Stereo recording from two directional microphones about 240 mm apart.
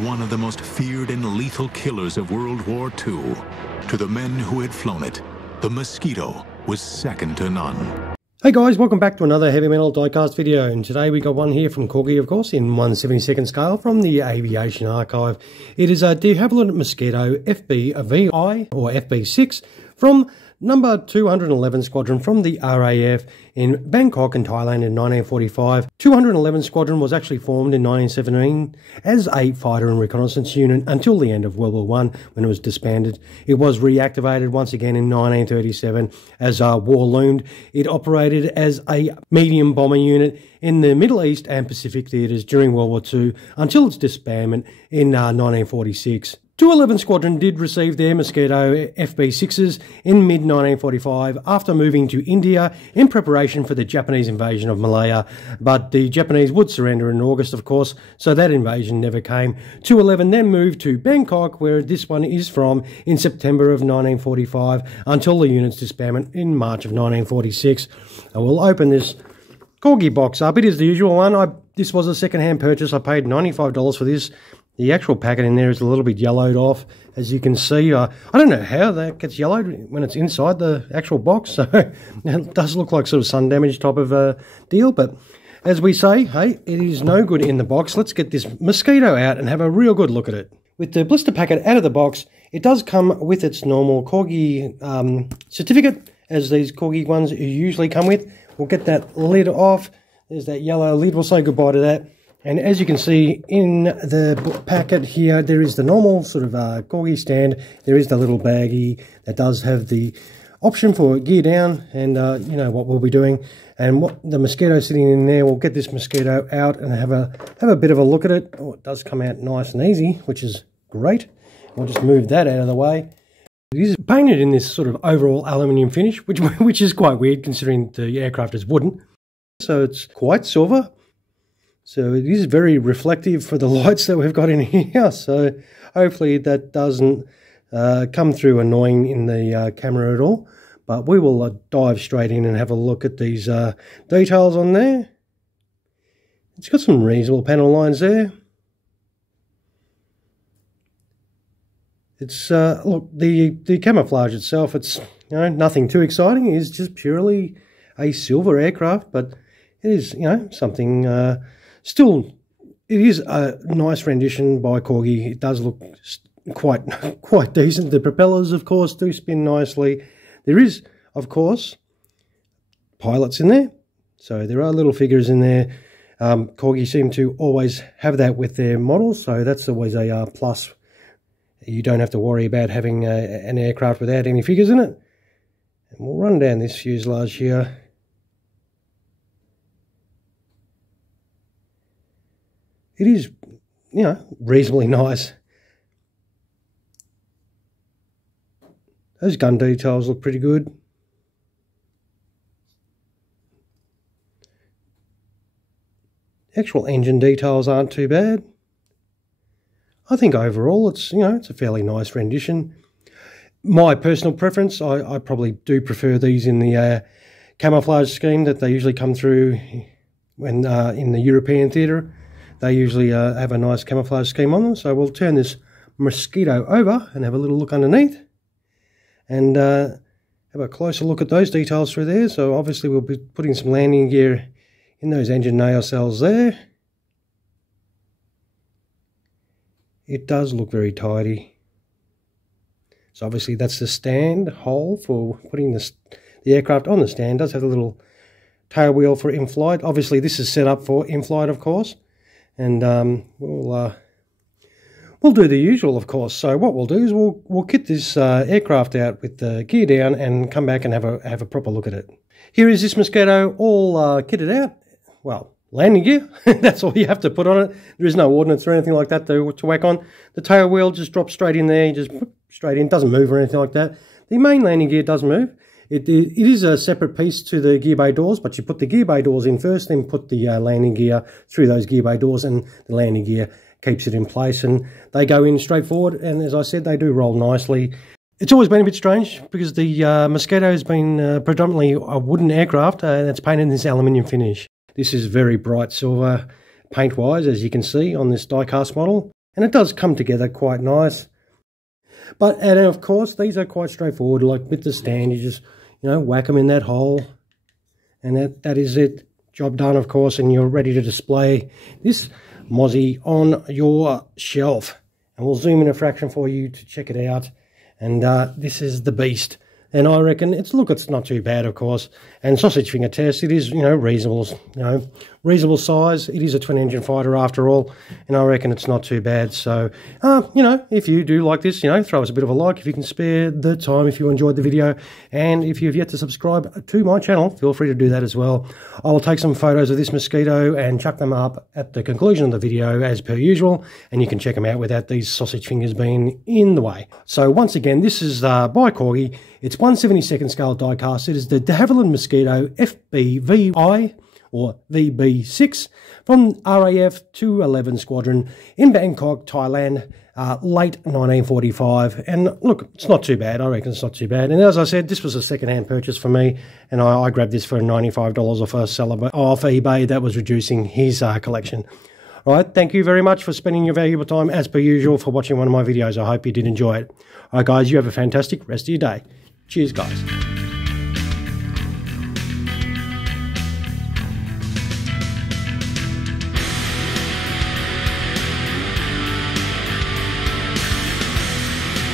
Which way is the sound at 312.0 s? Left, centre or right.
Centre.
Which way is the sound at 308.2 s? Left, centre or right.
Centre.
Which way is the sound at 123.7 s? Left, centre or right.
Centre.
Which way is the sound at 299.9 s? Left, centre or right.
Centre.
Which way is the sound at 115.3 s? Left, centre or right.
Centre.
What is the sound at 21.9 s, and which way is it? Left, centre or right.
Speech, centre.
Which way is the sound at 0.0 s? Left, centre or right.
Centre.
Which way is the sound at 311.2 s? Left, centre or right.
Right.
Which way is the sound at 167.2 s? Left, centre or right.
Centre.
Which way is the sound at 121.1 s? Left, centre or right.
Centre.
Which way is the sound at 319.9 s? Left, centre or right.
Right.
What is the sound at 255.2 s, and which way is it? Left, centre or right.
Speech, centre.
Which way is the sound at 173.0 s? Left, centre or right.
Centre.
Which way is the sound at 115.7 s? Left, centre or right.
Centre.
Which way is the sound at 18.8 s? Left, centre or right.
Right.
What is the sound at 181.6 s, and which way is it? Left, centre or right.
Speech, centre.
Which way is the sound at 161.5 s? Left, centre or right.
Centre.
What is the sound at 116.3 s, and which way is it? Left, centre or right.
Speech, centre.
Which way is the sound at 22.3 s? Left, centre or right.
Centre.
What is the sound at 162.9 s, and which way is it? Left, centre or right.
Speech, centre.